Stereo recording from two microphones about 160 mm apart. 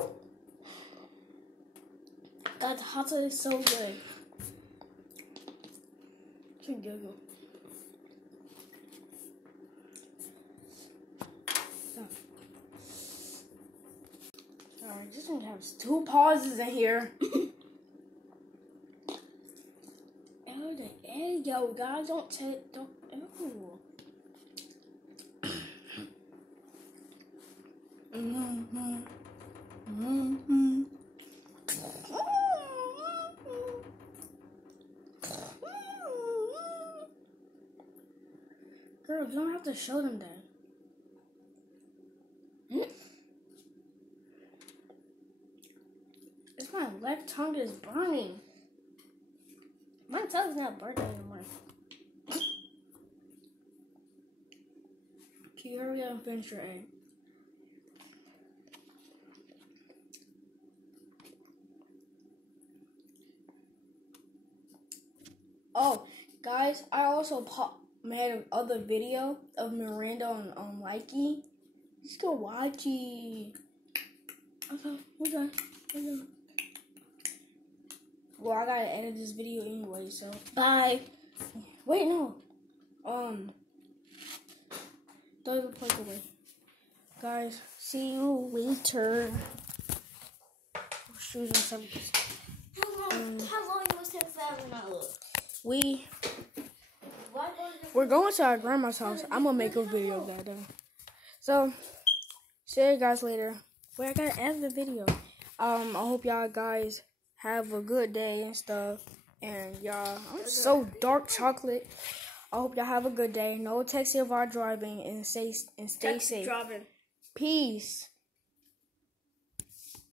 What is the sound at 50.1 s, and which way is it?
Speech, 35° right (ahead or behind).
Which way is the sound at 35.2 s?
15° right (ahead or behind).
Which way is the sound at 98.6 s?
20° right (ahead or behind).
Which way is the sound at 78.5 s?
20° right (ahead or behind).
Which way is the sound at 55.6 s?
25° right (ahead or behind).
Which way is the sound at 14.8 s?
25° right (ahead or behind).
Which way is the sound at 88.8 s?
30° right (ahead or behind).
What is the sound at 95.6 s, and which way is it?
Speech, 10° left (ahead or behind).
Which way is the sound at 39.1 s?
25° right (ahead or behind).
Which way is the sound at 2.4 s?
30° right (ahead or behind).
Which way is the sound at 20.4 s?
30° right (ahead or behind).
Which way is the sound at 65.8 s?
25° right (ahead or behind).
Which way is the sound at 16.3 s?
20° right (ahead or behind).